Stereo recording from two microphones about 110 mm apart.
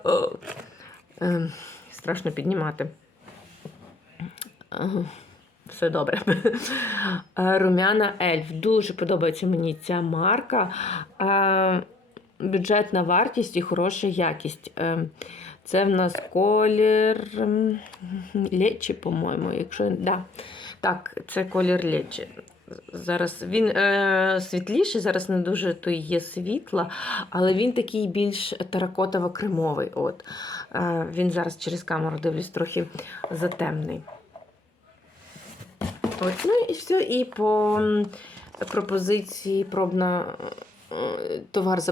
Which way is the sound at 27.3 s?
40° left (ahead or behind).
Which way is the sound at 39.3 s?
35° left (ahead or behind).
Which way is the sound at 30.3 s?
35° left (ahead or behind).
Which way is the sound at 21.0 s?
15° left (ahead or behind).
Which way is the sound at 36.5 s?
35° left (ahead or behind).